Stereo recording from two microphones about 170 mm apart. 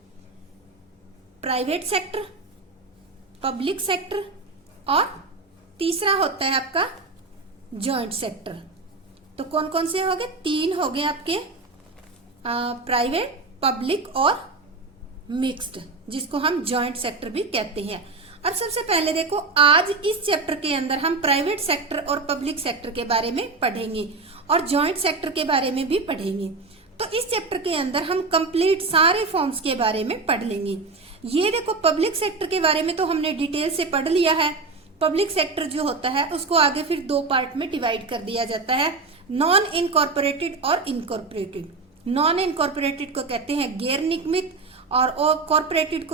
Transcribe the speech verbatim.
Private sector, public sector और तीसरा होता है आपका जॉइंट सेक्टर। तो कौन कौन से हो गए? तीन हो गए आपके, प्राइवेट, पब्लिक और मिक्स्ड, जिसको हम जॉइंट सेक्टर भी कहते हैं। अब सबसे पहले देखो, आज इस चैप्टर के अंदर हम प्राइवेट सेक्टर और पब्लिक सेक्टर के बारे में पढ़ेंगे और जॉइंट सेक्टर के बारे में भी पढ़ेंगे। तो इस चैप्टर के अंदर हम कंप्लीट सारे फॉर्म्स के बारे में पढ़ लेंगे। ये देखो, पब्लिक सेक्टर के बारे में तो हमने डिटेल से पढ़ लिया है। पब्लिक सेक्टर जो होता है उसको आगे फिर दो पार्ट में डिवाइड कर दिया जाता है, नॉन इनकॉर्पोरेटेड और इनकॉर्पोरेटेड। नॉन इनकॉर्पोरेटेड को कहते हैं गैर निगमित और कॉर्पोरेटेड को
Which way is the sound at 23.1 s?
35° right (ahead or behind).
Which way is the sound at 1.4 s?
35° right (ahead or behind).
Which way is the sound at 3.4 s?
30° right (ahead or behind).